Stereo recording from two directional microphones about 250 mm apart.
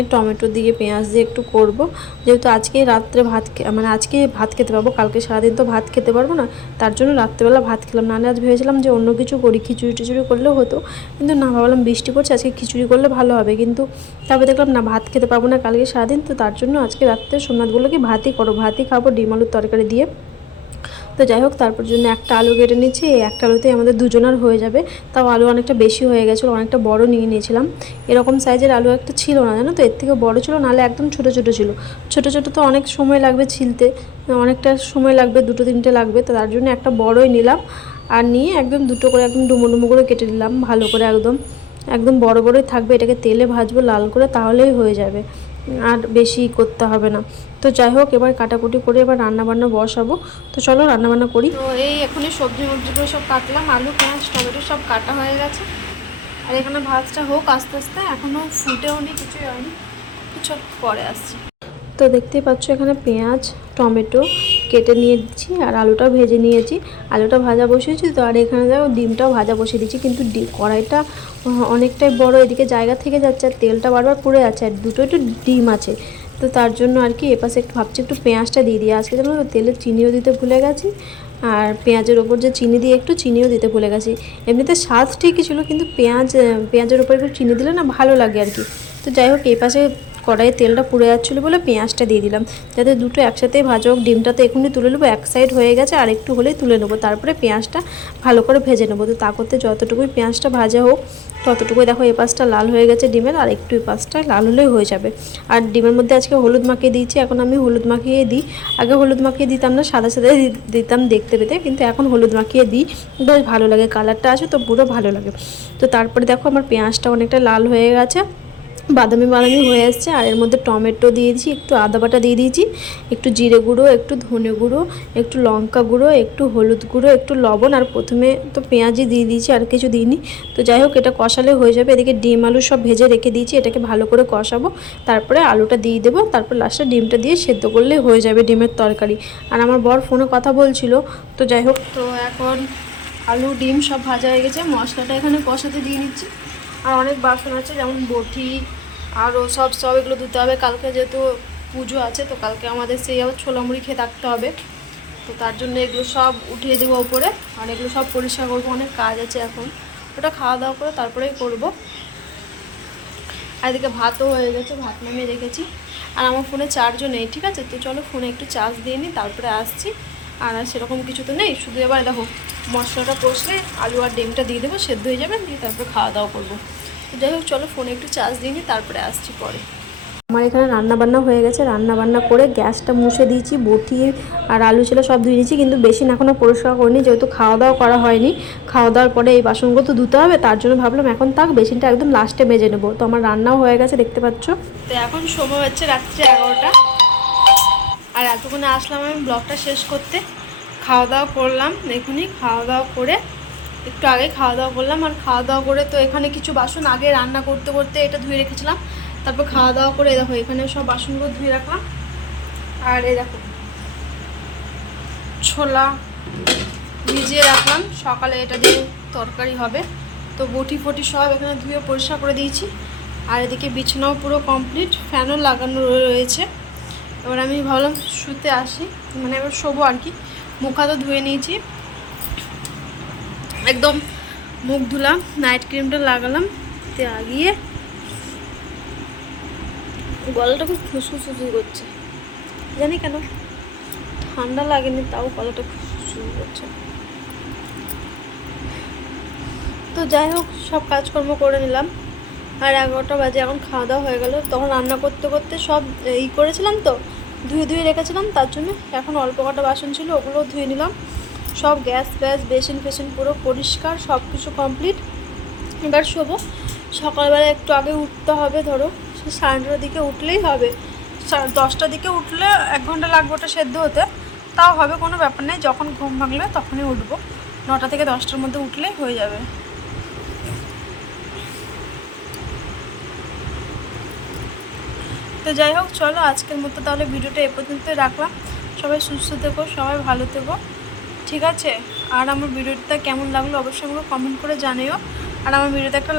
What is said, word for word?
Tomato দিয়ে পেঁয়াজ দিয়ে একটু করব, যেহেতু আজকে রাত্রে ভাত মানে আজকে ভাত খেতে পারবো, কালকে সারাদিন তো ভাত খেতে পারবো না, তার জন্য রাত্রেবেলা ভাত খেলাম। নাহলে আজ ভেবেছিলাম যে অন্য কিছু করি, খিচুড়ি টিচুড়ি করলেও হতো, কিন্তু না, ভাবলাম বৃষ্টি পড়ছে আজকে খিচুড়ি করলে ভালো হবে, কিন্তু তারপরে দেখলাম না ভাত খেতে পারবো না কালকে সারাদিন, তো তার জন্য আজকে রাত্রে সোমনাথ বললো কি ভাতই করো, ভাতই খাবো ডিম আলুর তরকারি দিয়ে। তো যাই হোক, তারপর জন্য একটা আলু কেটে নিচ্ছি, এই একটা আলুতেই আমাদের দুজনের হয়ে যাবে। তাও আলু অনেকটা বেশি হয়ে গেছিলো, অনেকটা বড় নিয়ে নিয়েছিলাম, এরকম সাইজের আলু একটা ছিল না জানো তো, এর থেকে বড় ছিল, নাহলে একদম ছোটো ছোটো ছিল। ছোটো ছোটো তো অনেক সময় লাগবে ছিলতে, অনেকটা সময় লাগবে, দুটো তিনটে লাগবে, তো তার জন্য একটা বড়ই নিলাম, আর নিয়ে একদম দুটো করে একদম ডুমো ডুমো করে কেটে নিলাম ভালো করে, একদম একদম বড় বড়ই থাকবে, এটাকে তেলে ভাজবো লাল করে, তাহলেই হয়ে যাবে, আর বেশি করতে হবে না। তো যাই হোক, এবার কাটাকুটি করে এবার রান্নাবান্না বসাবো, তো চলো রান্নাবান্না করি। তো এই এখনই সবজি মবজিগুলো সব কাটলাম, আলু পেঁয়াজ টমেটো সব কাটা হয়ে গেছে, আর এখানে ভাতটা হোক আস্তে আস্তে, এখনও ফুটেও নি, কিছুই হয়নি, কিছু পরে আসছি। তো দেখতেই পাচ্ছ এখানে পেঁয়াজ টমেটো কেটে নিয়েছি, আর আলুটা ভেজে নিয়েছি, আলুটা ভাজা বসিয়েছি তো, আর এখানে দেখো ডিমটাও ভাজা বসিয়ে দিচ্ছি, কিন্তু কড়াইটা অনেকটাই বড়, এদিকে জায়গা থেকে যাচ্ছে, আর তেলটা বারবার পুড়ে যাচ্ছে, আর দুটো একটু ডিম আছে, তো তার জন্য আর কি এপাশে একটু ভাবছি একটু পেঁয়াজটা দিয়ে দিই। আজকে জানো তো তেলে চিনিও দিতে ভুলে গেছি, আর পেঁয়াজের ওপর যে চিনি দিয়ে একটু চিনিও দিতে ভুলে গেছি। এমনিতে স্বাদ ঠিকই ছিল, কিন্তু পেঁয়াজ পেঁয়াজের ওপর একটু চিনি দিলে না ভালো লাগে আর কি। তো যাই হোক, এই পাশে কড়াইয়ে তেলটা পুড়ে যাচ্ছিলো বলে পেঁয়াজটা দিয়ে দিলাম, যাতে দুটো একসাথেই ভাজা হোক। ডিমটা তো এখনই তুলে নেবো, এক সাইড হয়ে গেছে, আর একটু হলেই তুলে নেবো, তারপরে পেঁয়াজটা ভালো করে ভেজে নেবো। তো তা করতে যতটুকুই পেঁয়াজটা ভাজা হোক ততটুকুই দেখো এই পাশটা লাল হয়ে গেছে ডিমের, আর একটু এই পাশটা লাল হলেই হয়ে যাবে। আর ডিমের মধ্যে আজকে হলুদ মাখিয়ে দিয়েছি, এখন আমি হলুদ মাখিয়ে দিই, আগে হলুদ মাখিয়ে দিতাম না, সাদা সাদা দিতাম দেখতে পেতে, কিন্তু এখন হলুদ মাখিয়ে দিই, বেশ ভালো লাগে, কালারটা আছে তো পুরো ভালো লাগে। তো তারপরে দেখো আমার পেঁয়াজটা অনেকটা লাল হয়ে গেছে, বাদামি বাদামি হয়ে আসছে, আর এর মধ্যে টমেটো দিয়ে দিয়েছি, একটু আদা বাটা দিয়ে দিয়েছি, একটু জিরে গুঁড়ো, একটু ধনে গুঁড়ো, একটু লঙ্কা গুঁড়ো, একটু হলুদ গুঁড়ো, একটু লবণ, আর প্রথমে তো পেঁয়াজই দিয়ে দিয়েছি, আর কিছু দিইনি। তো যাই হোক, এটা কষালে হয়ে যাবে। এদিকে ডিম আলু সব ভেজে রেখে দিয়েছি, এটাকে ভালো করে কষাবো, তারপরে আলুটা দিয়ে দেবো, তারপর লাস্টে ডিমটা দিয়ে সেদ্ধ করলে হয়ে যাবে ডিমের তরকারি। আর আমার বর ফোনে কথা বলছিল, তো যাই হোক, তো এখন আলু ডিম সব ভাজা হয়ে গেছে, মশলাটা এখানে কষাতে দিয়ে নিচ্ছি। আর অনেক বাসন আছে, যেমন বটি আরও সব সব এগুলো ধুতে হবে, কালকে যেহেতু পুজো আছে, তো কালকে আমাদের সেই আবার ছোলা মুড়ি খেয়ে থাকতে হবে, তো তার জন্য এগুলো সব উঠিয়ে দেবো ওপরে, আর এগুলো সব পরিষ্কার করবো, অনেক কাজ আছে এখন, ওটা খাওয়া দাওয়া করে তারপরেই করবো। আর এদিকে ভাতও হয়ে গেছে, ভাত নামিয়ে রেখেছি, আর আমার ফোনে চার্জও নেই, ঠিক আছে, তো চলো ফোনে একটু চার্জ দিয়ে নিই, তারপরে আসছি। আর সেরকম কিছু তো নেই, শুধু এবার দেখো মশলাটা কষলে আলু আর ডিমটা দিয়ে দেবো, সেদ্ধ হয়ে যাবে, দিয়ে তারপরে খাওয়া দাওয়া করবো। যাই হোক, চলো ফোনে একটু চার্জ দিয়ে নিই, তারপরে আসছি পরে। আমার এখানে রান্নাবান্না হয়ে গেছে, রান্নাবান্না করে গ্যাসটা মুছে দিয়েছি, বটি আর আলু ছিল সব ধুয়ে দিয়েছি, কিন্তু বেশি না এখনও পরিষ্কার করিনি, যেহেতু খাওয়া দাওয়া করা হয়নি। খাওয়া দাওয়ার পরে এই বাসনগুলো তো ধুতে হবে, তার জন্য ভাবলাম এখন থাক, বেসিনটা একদম লাস্টে মেজে নেবো। তো আমার রান্নাও হয়ে গেছে, দেখতে পাচ্ছ। তো এখন সময় হচ্ছে রাত্রে এগারোটা, আর এতক্ষণে আসলাম আমি ব্লগটা শেষ করতে। খাওয়া দাওয়া করলাম, এখনই খাওয়া দাওয়া করে একটু আগে খাওয়া দাওয়া করলাম, আর খাওয়া দাওয়া করে তো এখানে কিছু বাসন আগে রান্না করতে করতে এটা ধুয়ে রেখেছিলাম, তারপর খাওয়া দাওয়া করে দেখো এখানে সব বাসনগুলো ধুয়ে রাখলাম। আর এই দেখো ছোলা ভিজিয়ে রাখলাম, সকালে এটা দিয়ে তরকারি হবে। তো বটি ফটি সব এখানে ধুয়ে পরিষ্কার করে দিয়েছি। আর এদিকে বিছানাও পুরো কমপ্লিট, ফ্যানও লাগানো রয়েছে। এবার আমি ভাবলাম শুতে আসি, মানে এবার শোবো আর কি। মুখ হাতও ধুয়ে নিয়েছি, একদম মুখ ধুলাম, নাইট ক্রিমটা লাগালাম, তে আগিয়ে গলাটা খুব খুসখুস করছে, জানি কেন, ঠান্ডা লাগেনি তাও গলাটা খুসখুস করছে। তো যাই হোক, সব কাজকর্ম করে নিলাম, আর এগারোটা বাজে এখন খাওয়া দাওয়া হয়ে গেল। তখন রান্না করতে করতে সব ই করেছিলাম, তো ধুয়ে ধুয়ে রেখেছিলাম, তার জন্য এখন অল্প কটা বাসন ছিল ওগুলোও ধুয়ে নিলাম। সব গ্যাস ব্যাস বেসিন ফেসিন পুরো পরিষ্কার, সব কিছু কমপ্লিট। এবার শোবো, সকালবেলা একটু আগে উঠতে হবে, ধরো সাড়ে নটার দিকে উঠলেই হবে। দশটার দিকে উঠলে এক ঘন্টা লাগবে ওটা সেদ্ধ হতে, তাও হবে, কোনো ব্যাপার নেই। যখন ঘুম ভাঙলে তখনই উঠবো, নটা থেকে দশটার মধ্যে উঠলেই হয়ে যাবে। তো যাই হোক, চলো আজকের মতো তাহলে ভিডিওটা এ পর্যন্তই রাখলাম। সবাই সুস্থ থেকো, সবাই ভালো থেকো, ঠিক আছে। আর আমার ভিডিওটা কেমন লাগলো অবশ্যই আমাকে কমেন্ট করে জানিও। আর আমার ভিডিওতে একটা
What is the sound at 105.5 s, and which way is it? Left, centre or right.
A woman's voice, centre.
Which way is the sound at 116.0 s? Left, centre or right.
Centre.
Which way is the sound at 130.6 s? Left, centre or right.
Centre.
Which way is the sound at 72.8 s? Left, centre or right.
Centre.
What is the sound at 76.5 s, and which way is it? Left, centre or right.
Speech, centre.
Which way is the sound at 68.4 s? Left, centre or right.
Centre.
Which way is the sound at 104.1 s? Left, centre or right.
Left.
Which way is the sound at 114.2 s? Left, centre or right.
Centre.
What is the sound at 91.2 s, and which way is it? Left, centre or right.
A woman's voice, centre.